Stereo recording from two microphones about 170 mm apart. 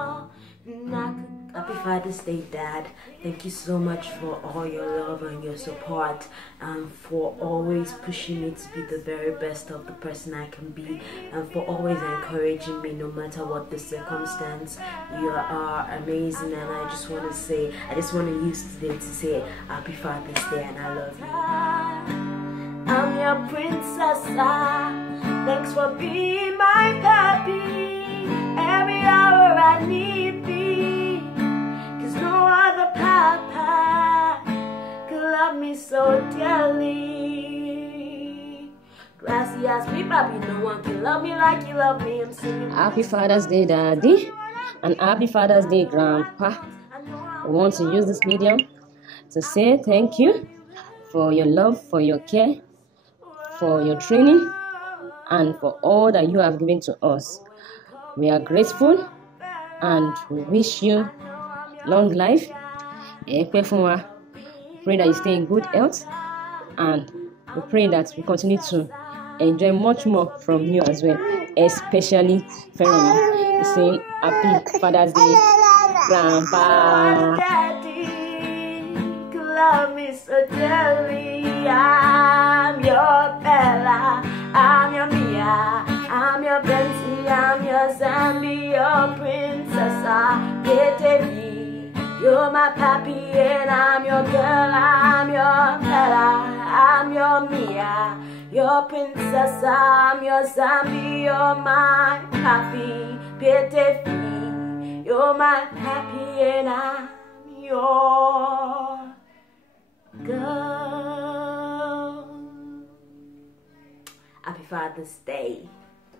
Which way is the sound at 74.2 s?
40° right (ahead or behind).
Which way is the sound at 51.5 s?
40° right (ahead or behind).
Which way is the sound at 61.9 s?
40° right (ahead or behind).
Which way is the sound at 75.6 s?
40° right (ahead or behind).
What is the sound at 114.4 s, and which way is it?
A woman's voice, centre (ahead or behind).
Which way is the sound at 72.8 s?
45° right (ahead or behind).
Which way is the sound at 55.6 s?
45° right (ahead or behind).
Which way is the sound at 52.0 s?
25° right (ahead or behind).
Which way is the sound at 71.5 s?
30° right (ahead or behind).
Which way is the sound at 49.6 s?
30° right (ahead or behind).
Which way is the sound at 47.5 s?
45° right (ahead or behind).